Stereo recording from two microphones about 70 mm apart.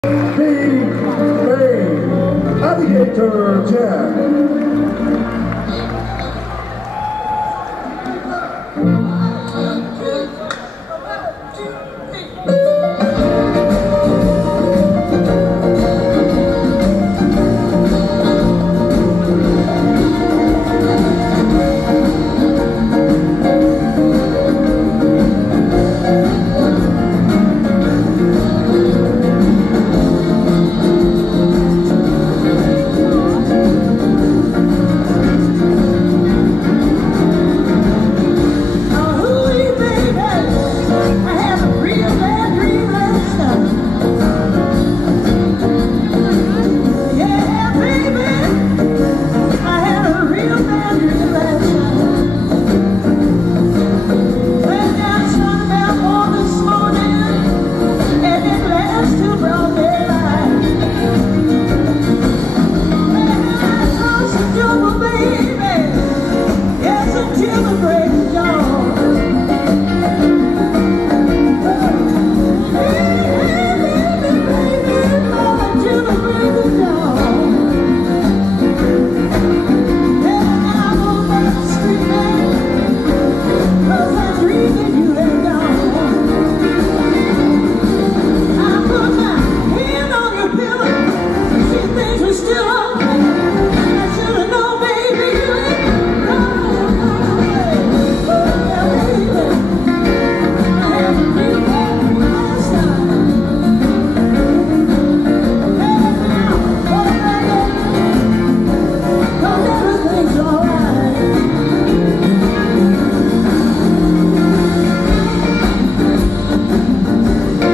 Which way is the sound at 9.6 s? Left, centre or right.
Centre.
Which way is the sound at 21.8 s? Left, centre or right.
Centre.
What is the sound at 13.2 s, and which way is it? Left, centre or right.
Music, centre.